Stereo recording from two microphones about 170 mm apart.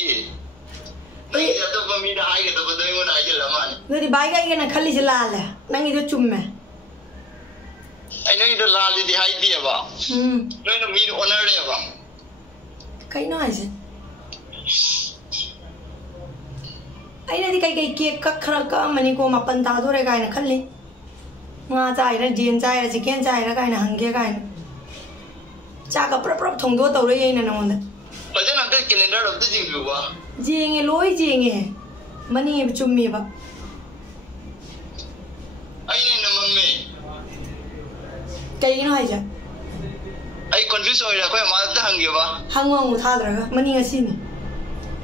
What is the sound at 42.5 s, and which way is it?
A woman's voice, 25° right (ahead or behind).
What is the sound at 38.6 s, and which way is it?
A woman's voice, 25° right (ahead or behind).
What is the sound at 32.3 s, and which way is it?
Speech, 5° right (ahead or behind).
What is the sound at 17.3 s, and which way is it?
A woman's voice, 10° right (ahead or behind).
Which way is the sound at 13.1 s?
15° right (ahead or behind).